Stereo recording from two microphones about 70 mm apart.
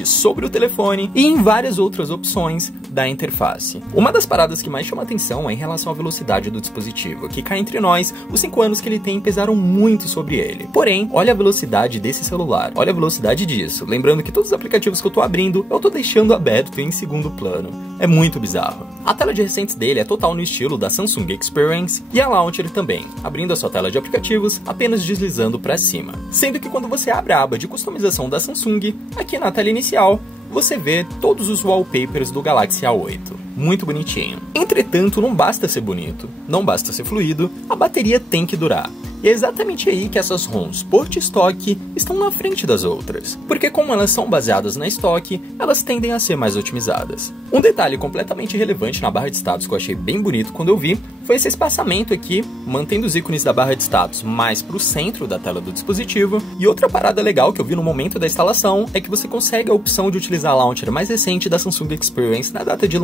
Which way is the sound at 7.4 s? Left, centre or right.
Left.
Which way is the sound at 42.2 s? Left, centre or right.
Left.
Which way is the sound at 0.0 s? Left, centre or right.
Centre.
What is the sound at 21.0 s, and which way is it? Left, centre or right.
Speech, left.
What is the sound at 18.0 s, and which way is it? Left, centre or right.
Speech, left.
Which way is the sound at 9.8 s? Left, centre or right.
Left.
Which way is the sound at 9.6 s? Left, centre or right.
Left.